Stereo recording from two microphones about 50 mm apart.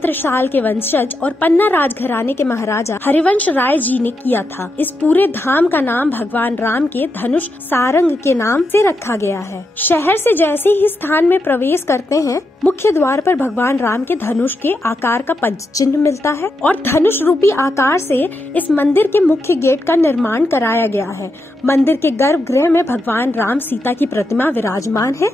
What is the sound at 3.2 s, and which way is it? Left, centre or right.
A woman's voice, left.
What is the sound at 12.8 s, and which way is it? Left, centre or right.
A woman's voice, left.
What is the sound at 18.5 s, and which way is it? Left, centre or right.
A woman's voice, left.